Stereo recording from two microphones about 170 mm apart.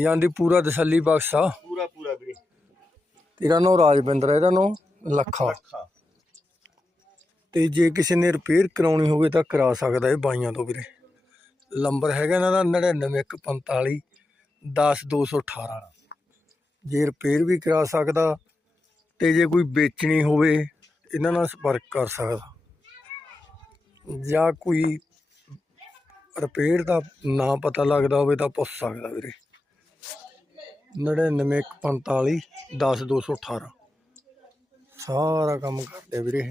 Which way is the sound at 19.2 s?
Centre (ahead or behind).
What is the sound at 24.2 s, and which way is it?
Speech, 10° right (ahead or behind).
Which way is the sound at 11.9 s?
5° left (ahead or behind).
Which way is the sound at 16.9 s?
15° right (ahead or behind).